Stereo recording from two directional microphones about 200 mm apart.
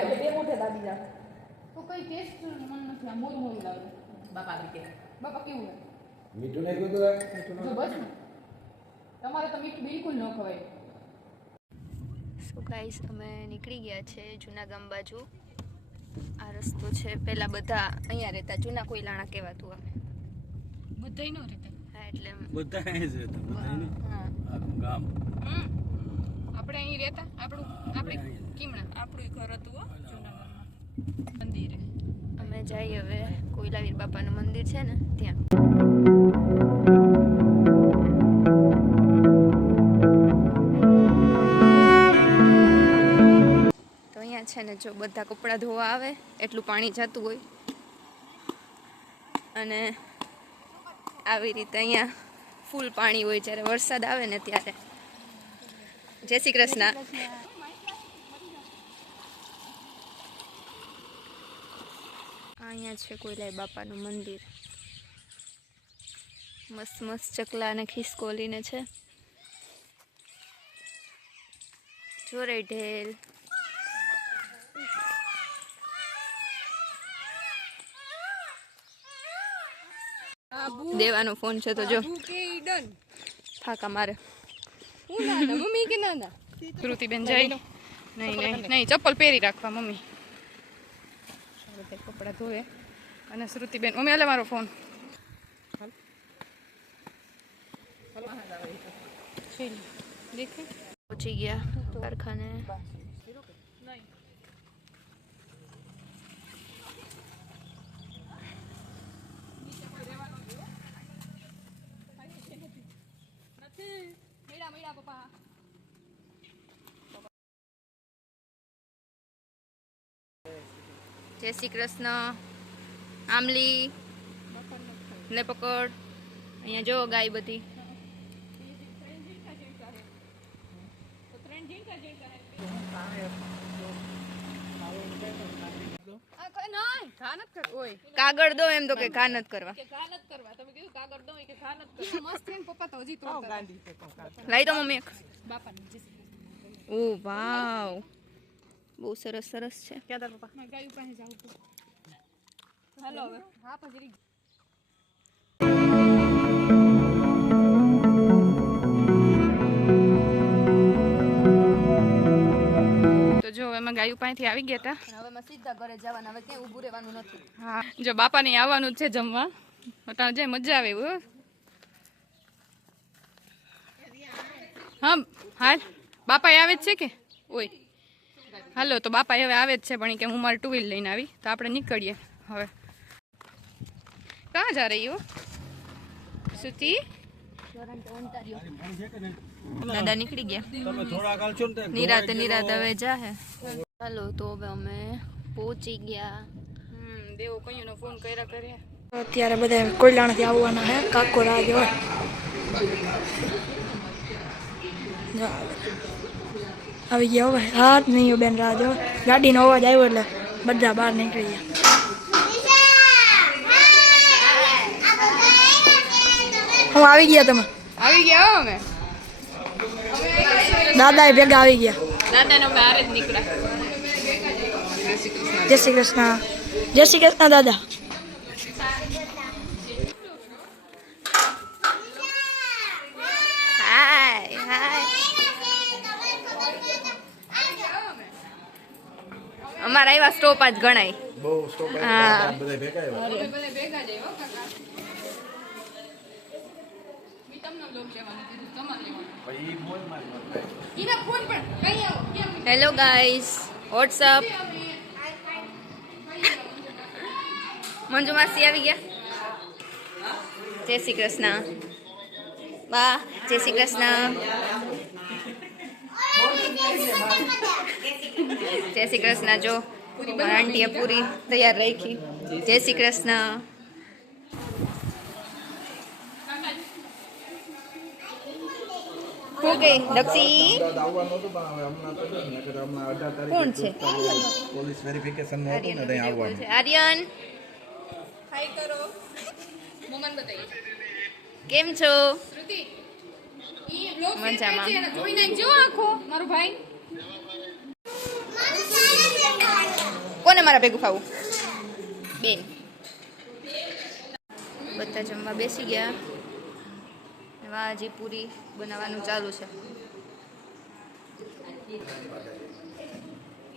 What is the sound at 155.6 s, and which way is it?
Music, centre (ahead or behind).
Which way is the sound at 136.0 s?
30° right (ahead or behind).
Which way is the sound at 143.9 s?
10° right (ahead or behind).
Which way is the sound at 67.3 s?
15° right (ahead or behind).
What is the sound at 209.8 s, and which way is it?
A woman's voice, 30° right (ahead or behind).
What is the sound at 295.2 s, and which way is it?
A woman's voice, 40° left (ahead or behind).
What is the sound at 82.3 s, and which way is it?
Speech, 50° right (ahead or behind).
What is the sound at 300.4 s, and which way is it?
A woman's voice, 20° right (ahead or behind).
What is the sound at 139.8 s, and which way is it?
A woman's voice, 35° right (ahead or behind).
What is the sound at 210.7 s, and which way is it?
Speech, 5° right (ahead or behind).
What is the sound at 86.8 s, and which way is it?
Speech, centre (ahead or behind).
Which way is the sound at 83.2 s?
10° right (ahead or behind).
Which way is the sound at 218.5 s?
Centre (ahead or behind).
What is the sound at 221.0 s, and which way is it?
A woman's voice, 15° right (ahead or behind).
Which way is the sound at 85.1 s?
40° right (ahead or behind).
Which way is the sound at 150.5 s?
55° right (ahead or behind).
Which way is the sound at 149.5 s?
10° right (ahead or behind).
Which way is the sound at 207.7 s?
10° left (ahead or behind).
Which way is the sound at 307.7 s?
10° right (ahead or behind).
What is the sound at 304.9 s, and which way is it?
A man's voice, 10° right (ahead or behind).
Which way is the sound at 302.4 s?
25° right (ahead or behind).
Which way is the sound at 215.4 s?
20° left (ahead or behind).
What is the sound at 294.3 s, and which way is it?
A man's voice, 10° right (ahead or behind).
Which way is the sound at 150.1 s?
10° left (ahead or behind).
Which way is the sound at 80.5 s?
25° right (ahead or behind).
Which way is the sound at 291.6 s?
Centre (ahead or behind).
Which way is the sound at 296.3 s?
40° left (ahead or behind).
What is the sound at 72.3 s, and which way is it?
Speech, 10° right (ahead or behind).